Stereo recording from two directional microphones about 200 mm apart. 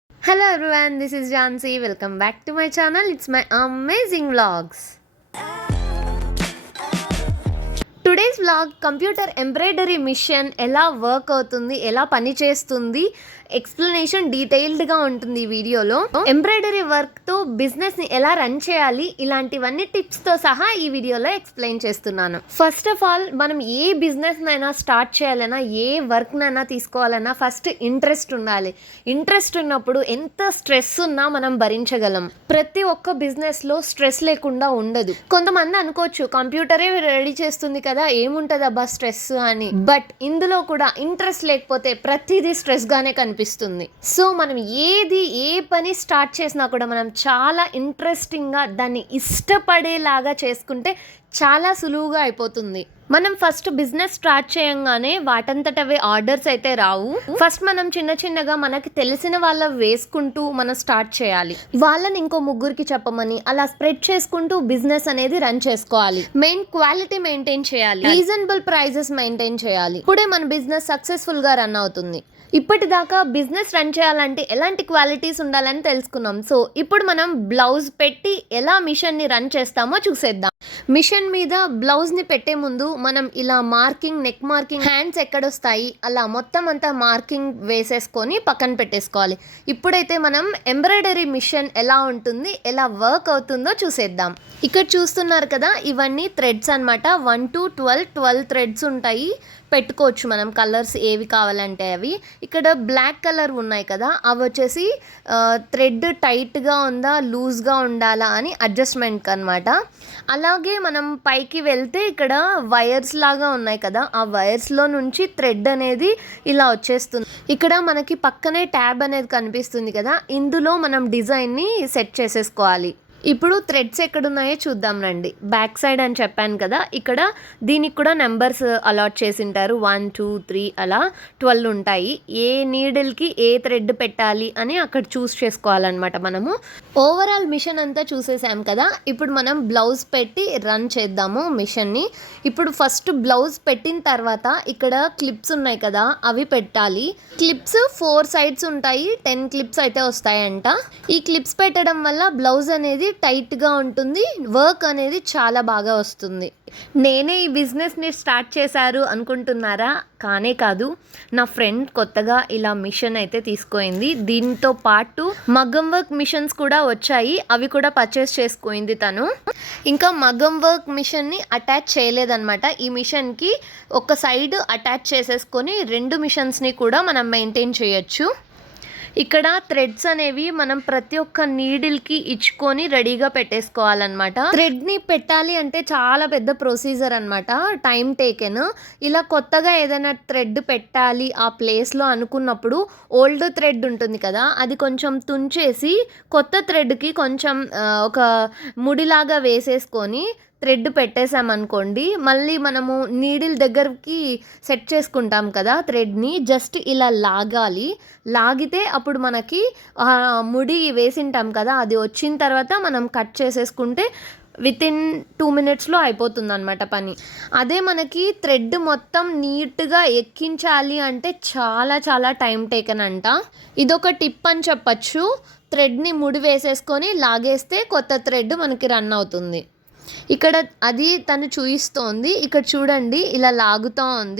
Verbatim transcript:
Hello everyone, this is Jansi. Welcome back to my channel. It's my amazing vlogs. Today's vlog computer embroidery machine ఎలా work అవుతుంది, ఎలా పని చేస్తుంది explanation detailed గా ఉంటుంది ఈ వీడియోలో. ఎంబ్రాయిడరీ వర్క్ తో బిజినెస్ ని ఎలా రన్ చేయాలి ఇలాంటివన్నీ టిప్స్ తో సహా ఈ వీడియోలో ఎక్స్ప్లెయిన్ చేస్తున్నాను. ఫస్ట్ ఆఫ్ ఆల్ మనం ఏ బిజినెస్ నైనా స్టార్ట్ చేయాలన్నా, ఏ వర్క్ నైనా తీసుకోవాలన్నా ఫస్ట్ ఇంట్రెస్ట్ ఉండాలి. ఇంట్రెస్ట్ ఉన్నప్పుడు ఎంత స్ట్రెస్ ఉన్నా మనం భరించగలం. ప్రతి ఒక్క బిజినెస్ లో స్ట్రెస్ లేకుండా ఉండదు. కొంతమంది అనుకోవచ్చు కంప్యూటరే రెడీ చేస్తుంది కదా, ఏముంటది అబ్బా స్ట్రెస్ అని. బట్ ఇందులో కూడా ఇంట్రెస్ట్ లేకపోతే ప్రతిదీ స్ట్రెస్ గానే కనిపిస్తుంది. సో మనం ఏది ఏ పని స్టార్ట్ చేసినా కూడా మనం చాలా ఇంట్రెస్టింగ్ గా దాన్ని ఇష్టపడేలాగా చేసుకుంటే చాలా సులువుగా అయిపోతుంది. మనం ఫస్ట్ బిజినెస్ స్టార్ట్ చేయంగానే వాటంతటవే ఆర్డర్స్ అయితే రావు. ఫస్ట్ మనం చిన్న చిన్నగా మనకి తెలిసిన వాళ్ళ వేసుకుంటూ మనం స్టార్ట్ చేయాలి. వాళ్ళని ఇంకో ముగ్గురికి చెప్పమని అలా స్ప్రెడ్ చేసుకుంటూ బిజినెస్ అనేది రన్ చేసుకోవాలి. మెయిన్ క్వాలిటీ మెయింటైన్ చేయాలి, రీజనబుల్ ప్రైజెస్ మెయింటైన్ చేయాలి. ఇప్పుడే మన బిజినెస్ సక్సెస్ఫుల్ గా రన్ అవుతుంది. ఇప్పటిదాకా బిజినెస్ రన్ చేయాలంటే ఎలాంటి క్వాలిటీస్ ఉండాలని తెలుసుకున్నాం. సో ఇప్పుడు మనం బ్లౌజ్ పెట్టి ఎలా మిషన్ని రన్ చేస్తామో చూసేద్దాం. మిషన్ మీద బ్లౌజ్ని పెట్టే ముందు మనం ఇలా మార్కింగ్, నెక్ మార్కింగ్, హ్యాండ్స్ ఎక్కడొస్తాయి అలా మొత్తం అంతా మార్కింగ్ వేసేసుకొని పక్కన పెట్టేసుకోవాలి. ఇప్పుడైతే మనం ఎంబ్రాయిడరీ మిషన్ ఎలా ఉంటుంది, ఎలా వర్క్ అవుతుందో చూసేద్దాం. ఇక్కడ చూస్తున్నారు కదా, ఇవన్నీ థ్రెడ్స్ అనమాట. One to twelve twelve threads ఉంటాయి. పెట్టుకోవచ్చు మనం కలర్స్ ఏవి కావాలంటే అవి. ఇక్కడ బ్లాక్ కలర్ ఉన్నాయి కదా, అవి వచ్చేసి థ్రెడ్ టైట్గా ఉందా లూజ్గా ఉండాలా అని అడ్జస్ట్మెంట్కి అనమాట. అలాగే మనం పైకి వెళ్తే ఇక్కడ వైర్స్ లాగా ఉన్నాయి కదా, ఆ వైర్స్లో నుంచి థ్రెడ్ అనేది ఇలా వచ్చేస్తుంది. ఇక్కడ మనకి పక్కనే ట్యాబ్ అనేది కనిపిస్తుంది కదా, ఇందులో మనం డిజైన్ని సెట్ చేసేసుకోవాలి. ఇప్పుడు థ్రెడ్స్ ఎక్కడున్నాయో చూద్దాం రండి. బ్యాక్ సైడ్ అని చెప్పాను కదా, ఇక్కడ దీనికి కూడా నెంబర్స్ అలాట్ చేసింటారు. వన్ టూ త్రీ అలా ట్వెల్వ్ ఉంటాయి. ఏ నీడిల్కి ఏ థ్రెడ్ పెట్టాలి అని అక్కడ చూస్ చేసుకోవాలన్నమాట మనము. ఓవరాల్ మిషన్ అంతా చూసేసాం కదా, ఇప్పుడు మనం బ్లౌజ్ పెట్టి రన్ చేద్దాము మిషన్ని. ఇప్పుడు ఫస్ట్ బ్లౌజ్ పెట్టిన తర్వాత ఇక్కడ క్లిప్స్ ఉన్నాయి కదా, అవి పెట్టాలి. క్లిప్స్ ఫోర్ సైడ్స్ ఉంటాయి, టెన్ క్లిప్స్ అయితే వస్తాయంట. ఈ క్లిప్స్ పెట్టడం వల్ల బ్లౌజ్ అనేది టైట్గా ఉంటుంది, వర్క్ అనేది చాలా బాగా వస్తుంది. నేనే ఈ బిజినెస్ని స్టార్ట్ చేశారు అనుకుంటున్నారా? కానే కాదు, నా ఫ్రెండ్ కొత్తగా ఇలా మిషన్ అయితే తీసుకోయింది. దీంతో పాటు మగ్గం వర్క్ మిషన్స్ కూడా వచ్చాయి, అవి కూడా పర్చేస్ చేసుకోయింది తను. ఇంకా మగ్గం వర్క్ మిషన్ని అటాచ్ చేయలేదన్నమాట. ఈ మిషన్కి ఒక సైడ్ అటాచ్ చేసేసుకొని రెండు మిషన్స్ని కూడా మనం మెయింటైన్ చేయొచ్చు. ఇక్కడ థ్రెడ్స్ అనేవి మనం ప్రతి ఒక్క నీడిల్కి ఇచ్చుకొని రెడీగా పెట్టేసుకోవాలన్నమాట. థ్రెడ్ని పెట్టాలి అంటే చాలా పెద్ద ప్రొసీజర్ అనమాట, టైం టేకెన్. ఇలా కొత్తగా ఏదైనా థ్రెడ్ పెట్టాలి ఆ ప్లేస్లో అనుకున్నప్పుడు ఓల్డ్ థ్రెడ్ ఉంటుంది కదా, అది కొంచెం తుంచేసి కొత్త థ్రెడ్కి కొంచెం ఒక ముడిలాగా వేసేసుకొని థ్రెడ్ పెట్టేసామనుకోండి, మళ్ళీ మనము నీడిల్ దగ్గరికి సెట్ చేసుకుంటాం కదా థ్రెడ్ని, జస్ట్ ఇలా లాగాలి. లాగితే అప్పుడు మనకి ముడి వేసింటాం కదా, అది వచ్చిన తర్వాత మనం కట్ చేసేసుకుంటే విత్ ఇన్ టూ మినిట్స్లో అయిపోతుంది అనమాట పని. అదే మనకి థ్రెడ్ మొత్తం నీట్గా ఎక్కించాలి అంటే చాలా చాలా టైం టేకన్ అంట. ఇదొక టిప్ అని చెప్పచ్చు. థ్రెడ్ని ముడి వేసేసుకొని లాగేస్తే కొత్త థ్రెడ్ మనకి రన్ అవుతుంది. ఇక్కడ అది తను చూయిస్తోంది. ఇక్కడ చూడండి ఇలా లాగుతూ ఉంది.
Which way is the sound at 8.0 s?
15° right (ahead or behind).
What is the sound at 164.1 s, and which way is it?
A woman's voice, 5° right (ahead or behind).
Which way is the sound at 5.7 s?
Centre (ahead or behind).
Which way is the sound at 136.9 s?
20° right (ahead or behind).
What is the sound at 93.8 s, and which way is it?
A woman's voice, 15° right (ahead or behind).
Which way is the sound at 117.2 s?
20° right (ahead or behind).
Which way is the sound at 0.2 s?
20° right (ahead or behind).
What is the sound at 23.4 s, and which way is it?
A woman's voice, 10° right (ahead or behind).